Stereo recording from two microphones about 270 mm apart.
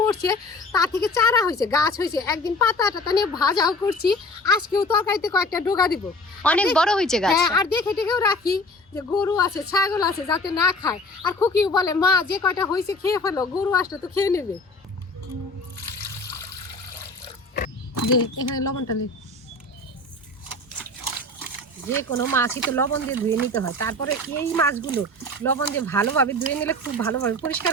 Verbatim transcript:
করছে, তা থেকে চারা হয়েছে, গাছ হয়েছে। একদিন পাতা টাতা নিয়ে ভাজাও করছি, আজকেও তরকারিতে কয়েকটা ডোগা দিব। অনেক বড় হয়েছে গাছ। হ্যাঁ, আর দেখে টেকেও রাখি যে গরু আছে ছাগল আছে যাতে না খায়। আর খুকিও বলে মা যে কয়টা হয়েছে খেয়ে ফেলো, গরু আসলে তো খেয়ে নেবে। এখানে লবণটা নেই, যে কোনো মাছই তো লবণ দিয়ে ধুয়ে নিতে হয়। তারপরে এই মাছগুলো লবণ দিয়ে ভালোভাবে ধুয়ে নিলে খুব ভালোভাবে পরিষ্কার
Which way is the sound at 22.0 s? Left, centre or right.
Centre.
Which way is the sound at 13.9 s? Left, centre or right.
Centre.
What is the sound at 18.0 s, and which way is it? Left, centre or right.
A woman's voice, left.